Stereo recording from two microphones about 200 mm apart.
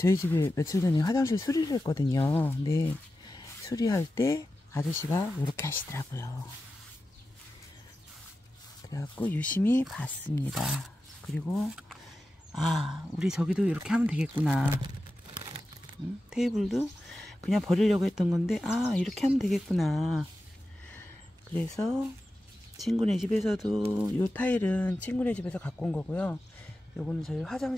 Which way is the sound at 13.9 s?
5° right (ahead or behind).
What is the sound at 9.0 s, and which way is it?
Speech, 5° left (ahead or behind).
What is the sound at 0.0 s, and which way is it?
Speech, 15° left (ahead or behind).